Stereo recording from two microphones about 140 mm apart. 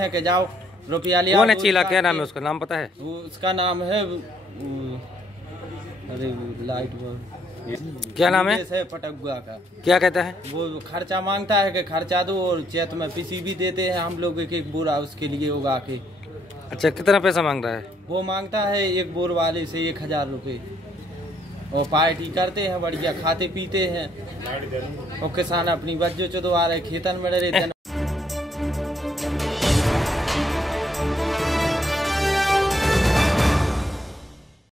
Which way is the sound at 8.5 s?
30° right (ahead or behind).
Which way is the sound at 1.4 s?
Centre (ahead or behind).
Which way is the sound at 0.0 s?
30° right (ahead or behind).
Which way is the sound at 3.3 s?
35° right (ahead or behind).